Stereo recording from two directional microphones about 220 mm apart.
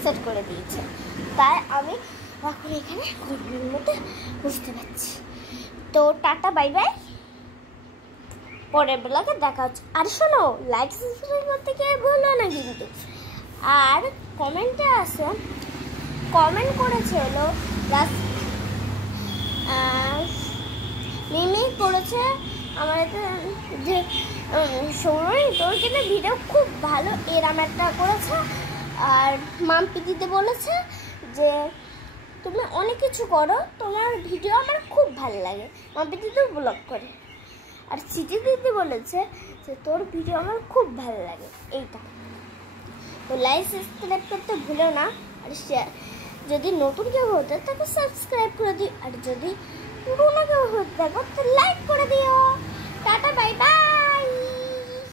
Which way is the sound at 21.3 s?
15° left (ahead or behind).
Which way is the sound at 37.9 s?
10° left (ahead or behind).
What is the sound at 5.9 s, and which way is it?
Speech, 20° left (ahead or behind).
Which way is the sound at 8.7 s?
25° left (ahead or behind).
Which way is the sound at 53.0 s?
15° left (ahead or behind).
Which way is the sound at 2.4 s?
15° left (ahead or behind).